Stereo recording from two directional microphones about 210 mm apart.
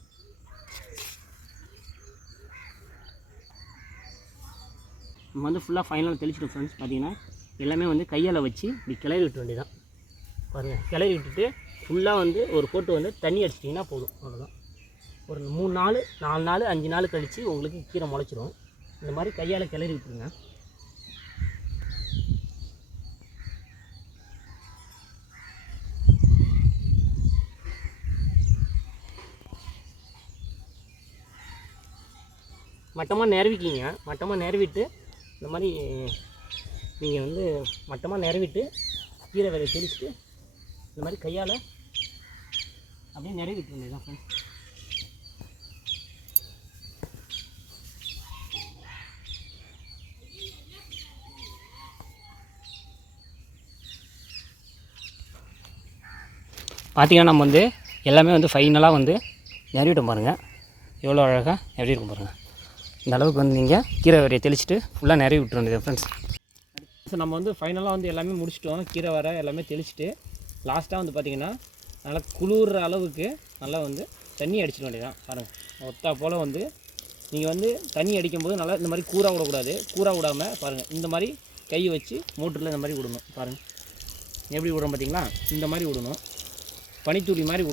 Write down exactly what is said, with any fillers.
நம்ம வந்து ஃபுல்லாக ஃபைனலாக தெளிச்சிட்டோம் ஃப்ரெண்ட்ஸ். பார்த்திங்கன்னா எல்லாமே வந்து கையால் வச்சு இப்படி கிளறி விட்ட வேண்டியதான். பாருங்கள், கிளறி விட்டுட்டு ஃபுல்லாக வந்து ஒரு போட்டு வந்து தண்ணி அடிச்சிட்டிங்கன்னா போதும். அவ்வளோதான். ஒரு மூணு நாள் நாலு நாள் அஞ்சு நாள் கழித்து உங்களுக்கு கீரை முளைச்சிரும். இந்த மாதிரி கையால் கிளறி விட்டுருங்க. மட்டமாக நிறவிக்கிங்க. மட்டமாக நிறவிட்டு இந்த மாதிரி நீங்கள் வந்து மட்டமாக நிறவிட்டு கீரை விதை தெளிச்சுட்டு இந்த மாதிரி கையால் அப்படியே நிறவிட்டு வேண்டியதான் ஃப்ரெண்ட்ஸ். பார்த்திங்கன்னா நம்ம வந்து எல்லாமே வந்து ஃபைனலாக வந்து நிறவிட்டோம். பாருங்கள் எவ்வளோ அழகாக எப்படி இருக்கும் பாருங்கள். இந்த அளவுக்கு வந்து நீங்கள் கீரை வரையை தெளிச்சுட்டு ஃபுல்லாக நிறைய விட்டுற வேண்டியது ஃப்ரெண்ட்ஸ். ஸோ நம்ம வந்து ஃபைனலாக வந்து எல்லாமே முடிச்சிட்டோம். கீரை வர எல்லாமே தெளிச்சுட்டு லாஸ்ட்டாக வந்து பார்த்திங்கன்னா நல்லா குளிர்ற அளவுக்கு நல்லா வந்து தண்ணி அடிச்சிட வேண்டியதான். பாருங்கள் ஒத்தா போல் வந்து நீங்கள் வந்து தண்ணி அடிக்கும்போது நல்லா இந்த மாதிரி கூராக விடக்கூடாது. கூராக விடாமல் பாருங்கள் இந்த மாதிரி கை வச்சு மோட்டரில் இந்த மாதிரி விடணும். பாருங்கள் எப்படி விடுறோம் பார்த்திங்களா, இந்த மாதிரி விடணும். பனித்துளி மாதிரி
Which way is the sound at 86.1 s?
30° left (ahead or behind).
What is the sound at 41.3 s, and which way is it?
Speech, 5° left (ahead or behind).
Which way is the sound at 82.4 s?
15° right (ahead or behind).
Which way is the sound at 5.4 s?
5° left (ahead or behind).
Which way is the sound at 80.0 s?
30° right (ahead or behind).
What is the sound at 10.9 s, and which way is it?
Speech, 5° left (ahead or behind).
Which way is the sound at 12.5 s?
25° left (ahead or behind).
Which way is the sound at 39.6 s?
25° left (ahead or behind).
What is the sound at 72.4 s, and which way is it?
Speech, 30° right (ahead or behind).